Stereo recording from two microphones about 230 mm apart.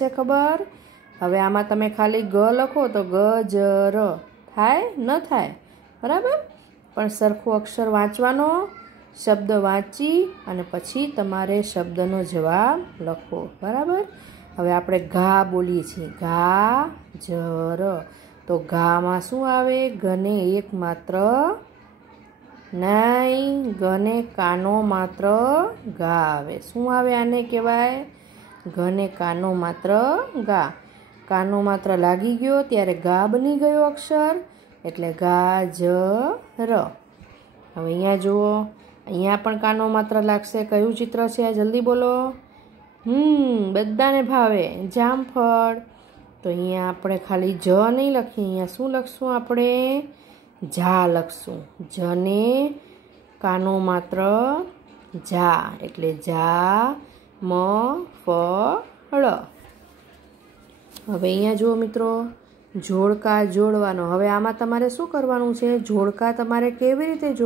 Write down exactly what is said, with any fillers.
છે ખબર? હવે આમાં તમે ખાલી ગ લખો તો ગ જ ર થાય ન થાય, બરાબર? પણ સરખો અક્ષર વાંચવાનો, શબ્દ વાંચી અને પછી તમારે શબ્દનો જવાબ લખો, બરાબર? હવે આપણે ઘા બોલીએ છીએ, ઘા જ ર, તો ઘામાં શું આવે? ગને એક માત્ર નહીં, ગને કાનો માત્ર ગા આવે. શું આવે? આને કહેવાય ગને કાનો માત્ર ગા. કાનો માત્ર લાગી ગયો ત્યારે ગા બની ગયો અક્ષર, એટલે ગા જ ર. હવે અહીંયા જુઓ, અહીંયા પણ કાનો માત્ર લાગશે. કયું ચિત્ર છે? જલ્દી બોલો. હમ બધાને ભાવે જામફળ. તો અહીંયા આપણે ખાલી જ નહીં લખીએ, અહીંયા શું લખશું? આપણે જા લખશું. જને કાનો માત્ર જા, એટલે જા મ ફળ. હવે અહીંયા જુઓ મિત્રો, જોડકા જોડવાનો. હવે આમાં તમારે શું કરવાનું છે? જોડકા તમારે કેવી રીતે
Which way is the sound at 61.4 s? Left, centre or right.
Centre.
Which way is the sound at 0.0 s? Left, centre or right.
Centre.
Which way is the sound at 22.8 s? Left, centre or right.
Centre.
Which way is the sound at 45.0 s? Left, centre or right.
Centre.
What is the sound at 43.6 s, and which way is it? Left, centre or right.
Speech, centre.